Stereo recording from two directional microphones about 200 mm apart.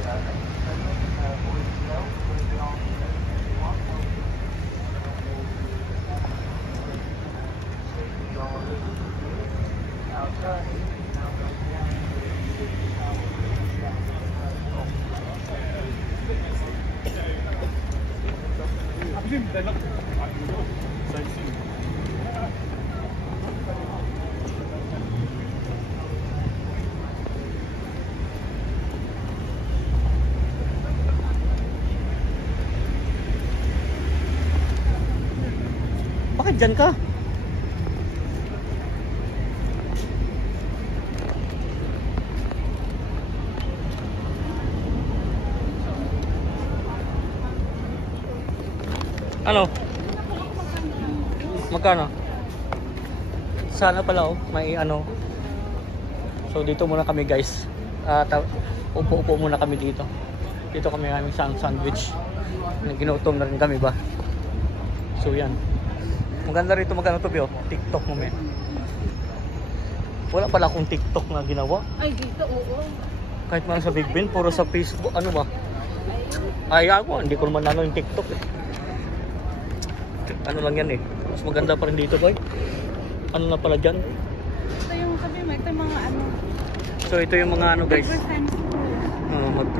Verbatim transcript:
They're not bakit dyan ka? Ano? Magkano? Sana pala oh, may ano. So dito muna kami guys. Uh, Upo-upo muna kami dito. Dito kami aming sandwich. Ginutom na rin kami ba? So yan. Maganda rito magkano to Bio? TikTok mo men. Wala pala akong TikTok na ginawa. Ay dito oo. Kahit man sa Big Ben, puro sa Facebook. Ano ba? Ay ako, hindi ko naman ano yung TikTok eh. Ano lang yan eh. Mas maganda pa rin dito boy. Ano na pala dyan? Ito yung sabi mo, ito yung mga ano. So ito yung mga ano guys. Uh, mag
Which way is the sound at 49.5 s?
Centre (ahead or behind).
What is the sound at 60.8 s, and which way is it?
Speech, 25° left (ahead or behind).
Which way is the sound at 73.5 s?
20° left (ahead or behind).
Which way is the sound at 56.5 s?
25° left (ahead or behind).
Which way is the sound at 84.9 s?
60° left (ahead or behind).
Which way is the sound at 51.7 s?
20° left (ahead or behind).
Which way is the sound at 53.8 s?
25° left (ahead or behind).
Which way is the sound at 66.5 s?
15° left (ahead or behind).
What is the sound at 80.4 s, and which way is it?
Speech, 10° left (ahead or behind).